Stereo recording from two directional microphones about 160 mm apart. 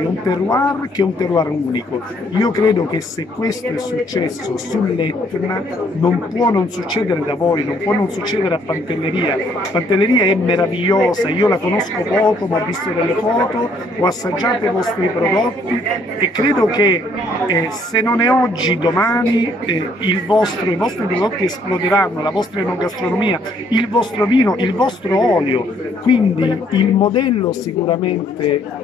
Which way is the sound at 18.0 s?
25° left (ahead or behind).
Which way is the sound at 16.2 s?
25° left (ahead or behind).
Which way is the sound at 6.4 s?
30° left (ahead or behind).